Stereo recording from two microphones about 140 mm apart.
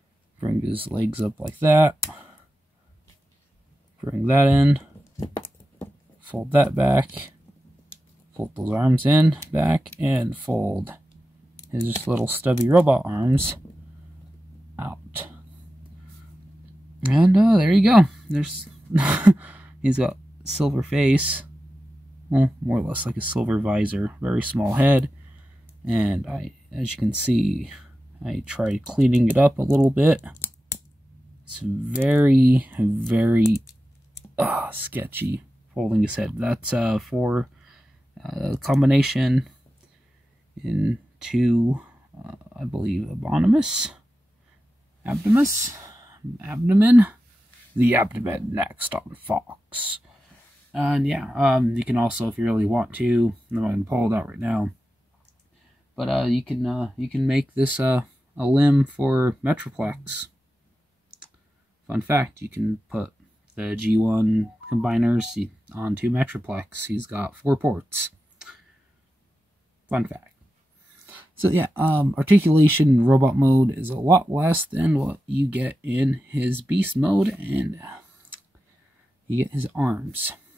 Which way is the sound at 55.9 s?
Centre (ahead or behind).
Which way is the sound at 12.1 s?
15° right (ahead or behind).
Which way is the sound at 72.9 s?
10° right (ahead or behind).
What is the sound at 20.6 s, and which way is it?
Speech, 5° right (ahead or behind).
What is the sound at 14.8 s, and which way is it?
Speech, 15° right (ahead or behind).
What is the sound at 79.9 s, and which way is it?
Speech, 15° right (ahead or behind).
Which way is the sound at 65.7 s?
15° right (ahead or behind).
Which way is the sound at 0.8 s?
10° right (ahead or behind).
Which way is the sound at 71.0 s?
15° right (ahead or behind).